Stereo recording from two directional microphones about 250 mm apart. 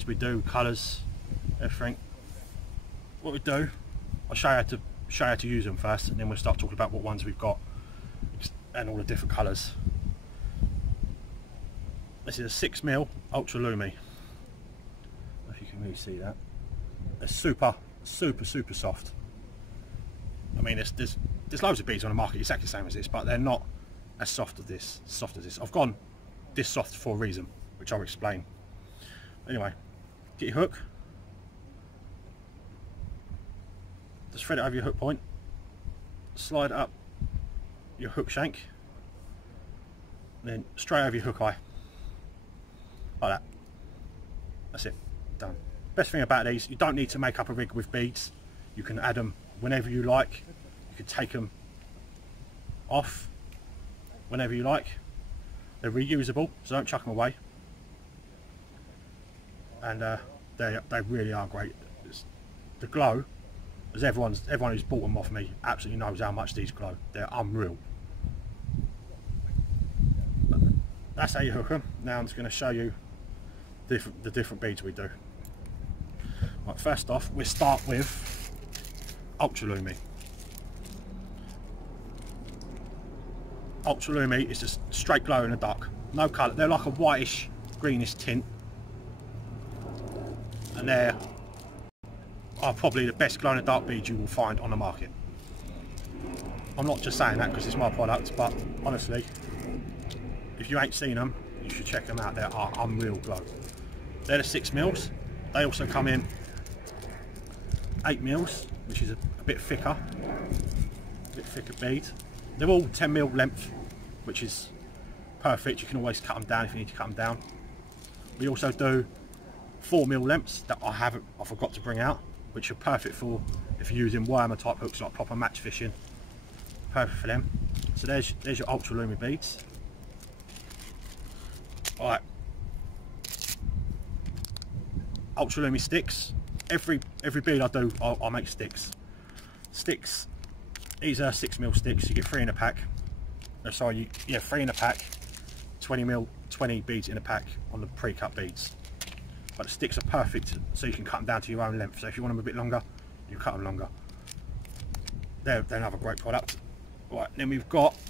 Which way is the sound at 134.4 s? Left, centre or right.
Centre.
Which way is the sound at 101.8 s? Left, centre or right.
Centre.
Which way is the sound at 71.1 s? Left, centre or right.
Centre.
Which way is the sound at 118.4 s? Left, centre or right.
Centre.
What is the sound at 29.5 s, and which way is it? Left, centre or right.
Speech, centre.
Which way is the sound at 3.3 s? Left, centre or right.
Centre.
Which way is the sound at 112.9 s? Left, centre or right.
Centre.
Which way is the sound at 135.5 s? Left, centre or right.
Centre.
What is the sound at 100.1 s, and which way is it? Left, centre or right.
Vehicle, centre.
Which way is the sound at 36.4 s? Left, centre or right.
Centre.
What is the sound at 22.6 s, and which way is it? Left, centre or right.
Speech, centre.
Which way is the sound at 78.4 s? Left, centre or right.
Right.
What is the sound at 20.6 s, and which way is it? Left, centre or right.
Speech, centre.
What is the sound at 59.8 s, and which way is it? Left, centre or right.
A man's voice, centre.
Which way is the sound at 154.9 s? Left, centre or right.
Centre.